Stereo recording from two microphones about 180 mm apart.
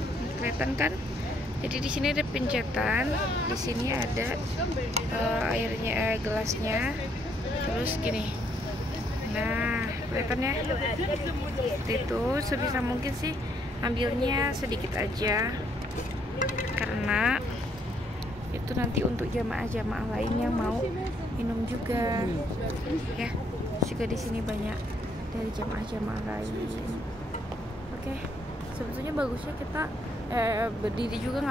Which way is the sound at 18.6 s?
15° right (ahead or behind).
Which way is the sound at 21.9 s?
20° right (ahead or behind).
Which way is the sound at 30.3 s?
15° right (ahead or behind).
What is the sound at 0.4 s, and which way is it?
Speech, 10° right (ahead or behind).